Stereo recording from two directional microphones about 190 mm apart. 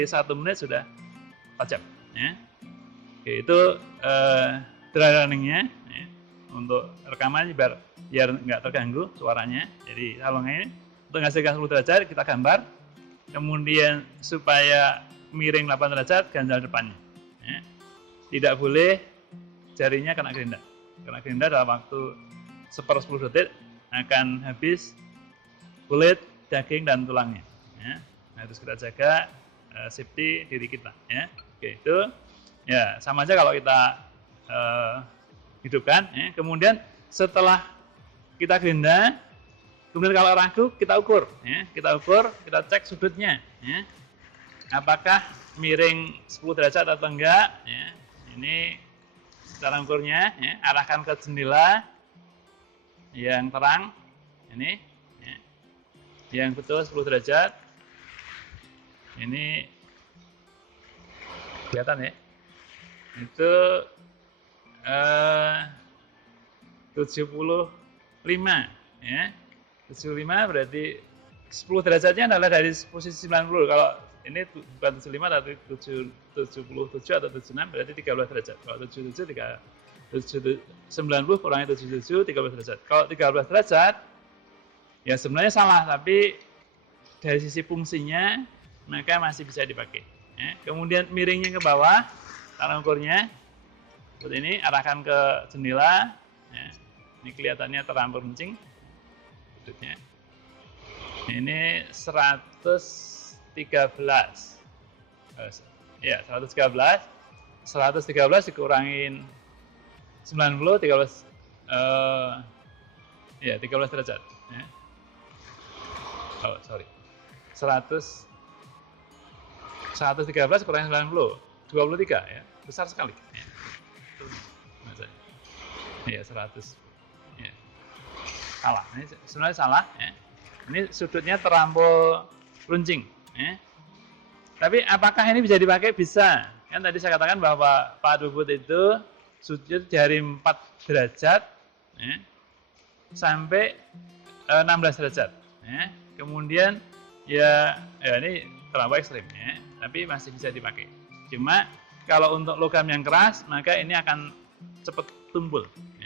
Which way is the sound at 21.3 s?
45° right (ahead or behind).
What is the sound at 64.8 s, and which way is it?
A man's voice, 50° right (ahead or behind).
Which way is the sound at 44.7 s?
55° right (ahead or behind).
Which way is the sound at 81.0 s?
45° right (ahead or behind).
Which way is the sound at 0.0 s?
45° right (ahead or behind).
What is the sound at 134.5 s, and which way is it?
A man's voice, 50° right (ahead or behind).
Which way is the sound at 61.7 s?
55° right (ahead or behind).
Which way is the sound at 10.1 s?
50° right (ahead or behind).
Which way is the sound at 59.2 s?
45° right (ahead or behind).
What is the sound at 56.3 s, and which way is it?
A man's voice, 55° right (ahead or behind).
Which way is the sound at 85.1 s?
50° right (ahead or behind).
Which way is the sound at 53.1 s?
55° right (ahead or behind).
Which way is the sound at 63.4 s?
50° right (ahead or behind).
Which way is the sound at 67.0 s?
45° right (ahead or behind).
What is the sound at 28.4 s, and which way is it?
A man's voice, 45° right (ahead or behind).